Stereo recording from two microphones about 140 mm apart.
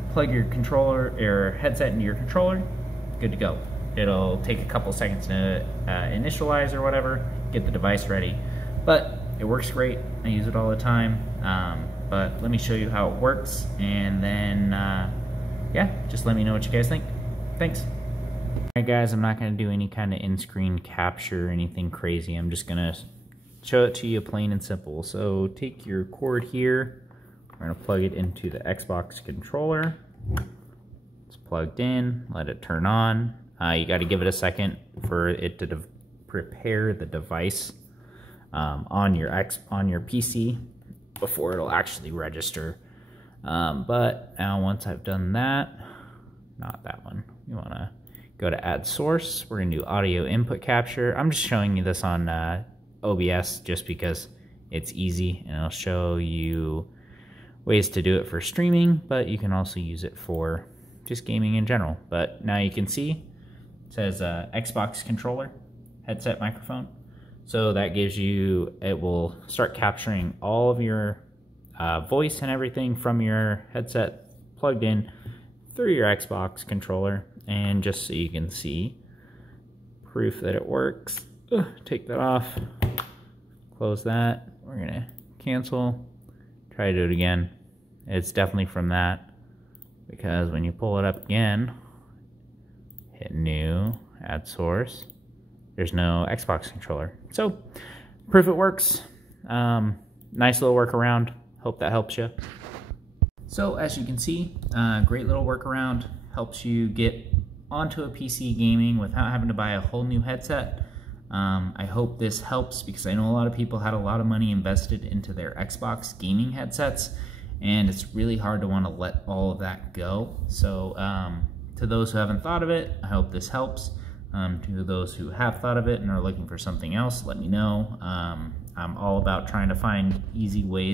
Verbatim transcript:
plug your controller or headset into your controller, good to go. It'll take a couple seconds to uh, initialize or whatever, get the device ready. But it works great. I use it all the time. Um, but let me show you how it works, and then uh, yeah, just let me know what you guys think. Thanks. Alright guys, I'm not going to do any kind of in-screen capture or anything crazy. I'm just going to show it to you plain and simple. So take your cord here. We're going to plug it into the Xbox controller. It's plugged in. Let it turn on. Uh, you got to give it a second for it to prepare the device um, on your X on your P C before it'll actually register. Um, but now once I've done that, not that one, you want to go to add source. We're going to do audio input capture. I'm just showing you this on uh, O B S just because it's easy, and I'll show you ways to do it for streaming, but you can also use it for just gaming in general. But now you can see it says uh, Xbox controller, headset microphone. So that gives you, it will start capturing all of your uh, voice and everything from your headset plugged in through your Xbox controller. And just so you can see proof that it works, ugh, take that off, close that. We're gonna cancel, try to do it again. It's definitely from that, because when you pull it up again, hit new, add source, there's no Xbox controller. So proof it works. Um, nice little workaround. Hope that helps you. So as you can see, uh, great little workaround. Helps you get onto a P C gaming without having to buy a whole new headset. Um, I hope this helps, because I know a lot of people had a lot of money invested into their Xbox gaming headsets, and it's really hard to want to let all of that go. So um, to those who haven't thought of it, I hope this helps. Um, to those who have thought of it and are looking for something else, let me know. Um, I'm all about trying to find easy ways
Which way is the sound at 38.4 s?
10° left (ahead or behind).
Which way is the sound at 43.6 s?
5° left (ahead or behind).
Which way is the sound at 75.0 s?
15° left (ahead or behind).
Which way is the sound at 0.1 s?
5° left (ahead or behind).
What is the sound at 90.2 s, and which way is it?
Speech, 5° right (ahead or behind).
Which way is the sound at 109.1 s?
5° left (ahead or behind).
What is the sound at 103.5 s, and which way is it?
Speech, 5° right (ahead or behind).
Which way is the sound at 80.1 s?
5° left (ahead or behind).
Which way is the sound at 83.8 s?
Centre (ahead or behind).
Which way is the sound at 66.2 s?
Centre (ahead or behind).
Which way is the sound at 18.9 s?
Centre (ahead or behind).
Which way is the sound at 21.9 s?
5° left (ahead or behind).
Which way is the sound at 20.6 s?
5° left (ahead or behind).